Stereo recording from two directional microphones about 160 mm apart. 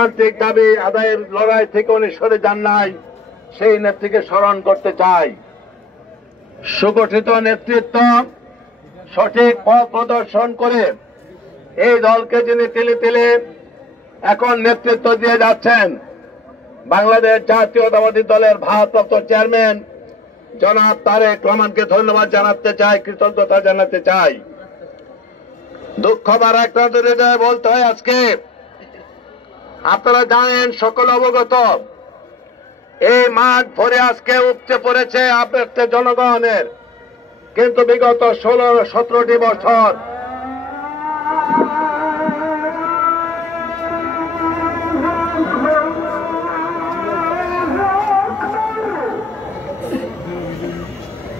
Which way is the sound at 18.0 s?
50° left (ahead or behind).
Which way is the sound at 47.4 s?
Centre (ahead or behind).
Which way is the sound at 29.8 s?
30° left (ahead or behind).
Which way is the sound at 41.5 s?
Centre (ahead or behind).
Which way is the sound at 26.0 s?
50° left (ahead or behind).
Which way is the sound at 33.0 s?
20° left (ahead or behind).